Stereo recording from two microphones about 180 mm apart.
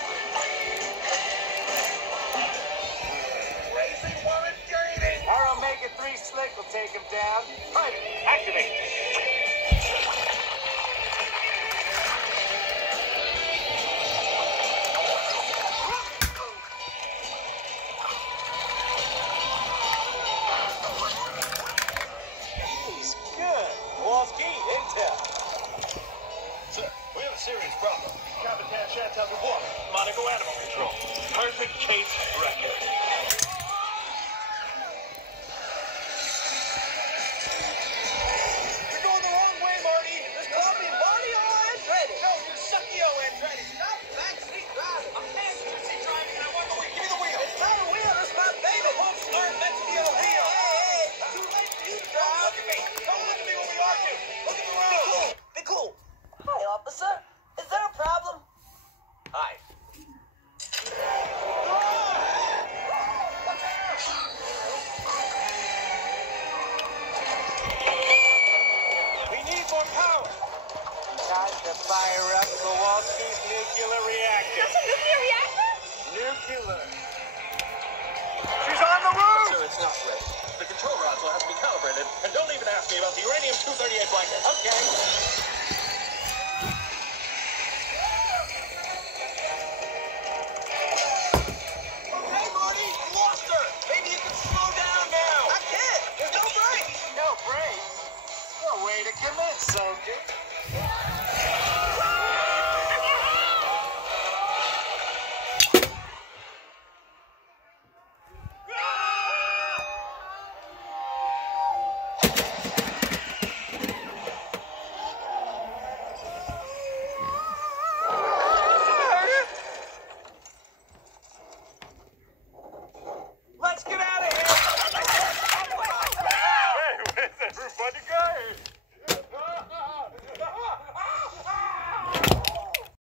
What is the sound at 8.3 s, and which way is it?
Music, 40° right (ahead or behind).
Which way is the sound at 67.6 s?
40° right (ahead or behind).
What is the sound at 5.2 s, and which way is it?
Music, 35° right (ahead or behind).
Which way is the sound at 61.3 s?
35° right (ahead or behind).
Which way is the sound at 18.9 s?
20° right (ahead or behind).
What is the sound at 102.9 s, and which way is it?
Music, 25° right (ahead or behind).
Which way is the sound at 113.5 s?
40° right (ahead or behind).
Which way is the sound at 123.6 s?
20° right (ahead or behind).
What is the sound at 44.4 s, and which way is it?
Music, 60° right (ahead or behind).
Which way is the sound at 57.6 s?
25° right (ahead or behind).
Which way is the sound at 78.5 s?
10° right (ahead or behind).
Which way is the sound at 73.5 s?
45° right (ahead or behind).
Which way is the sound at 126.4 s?
20° right (ahead or behind).